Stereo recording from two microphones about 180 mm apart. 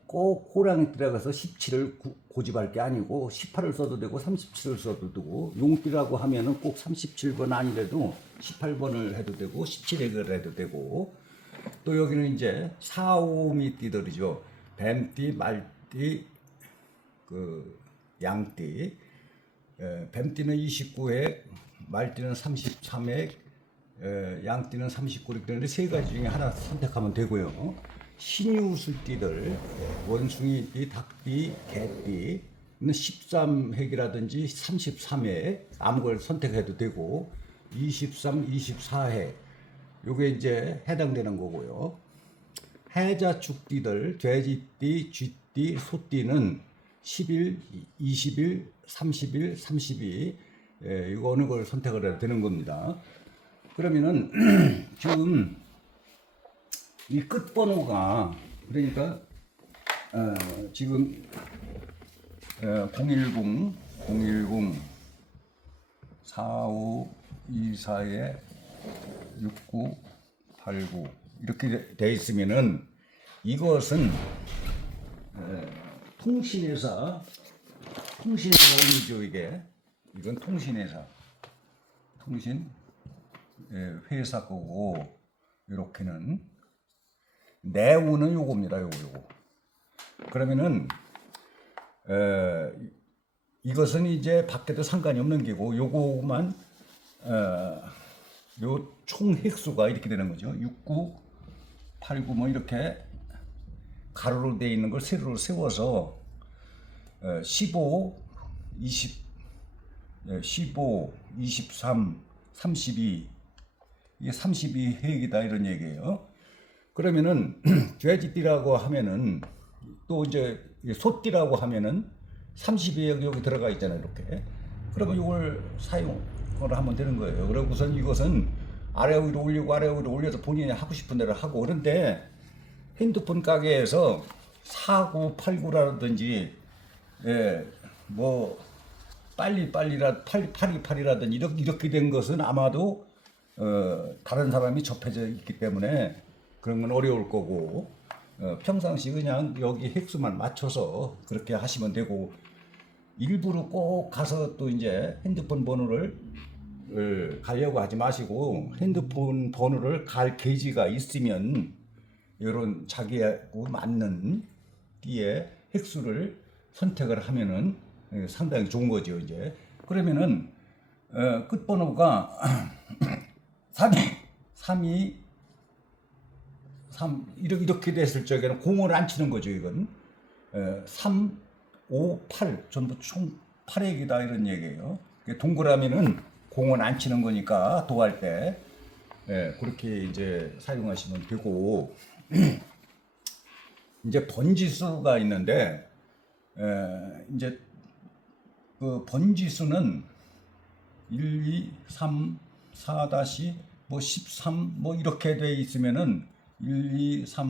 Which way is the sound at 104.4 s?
30° right (ahead or behind).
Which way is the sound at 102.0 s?
Centre (ahead or behind).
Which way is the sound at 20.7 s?
40° right (ahead or behind).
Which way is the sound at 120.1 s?
40° right (ahead or behind).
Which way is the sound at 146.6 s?
40° right (ahead or behind).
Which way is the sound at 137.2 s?
35° right (ahead or behind).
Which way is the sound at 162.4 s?
30° right (ahead or behind).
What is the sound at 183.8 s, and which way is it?
Speech, 5° left (ahead or behind).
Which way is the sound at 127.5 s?
35° right (ahead or behind).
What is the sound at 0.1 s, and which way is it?
Speech, 15° left (ahead or behind).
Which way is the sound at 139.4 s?
35° right (ahead or behind).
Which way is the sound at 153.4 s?
40° right (ahead or behind).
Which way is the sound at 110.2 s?
30° right (ahead or behind).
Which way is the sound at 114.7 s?
5° left (ahead or behind).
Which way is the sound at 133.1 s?
30° right (ahead or behind).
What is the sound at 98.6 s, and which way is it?
Speech, 35° right (ahead or behind).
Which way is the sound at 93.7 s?
35° right (ahead or behind).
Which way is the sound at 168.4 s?
35° right (ahead or behind).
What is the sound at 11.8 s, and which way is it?
Speech, 50° right (ahead or behind).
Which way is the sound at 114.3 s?
20° right (ahead or behind).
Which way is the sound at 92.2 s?
35° right (ahead or behind).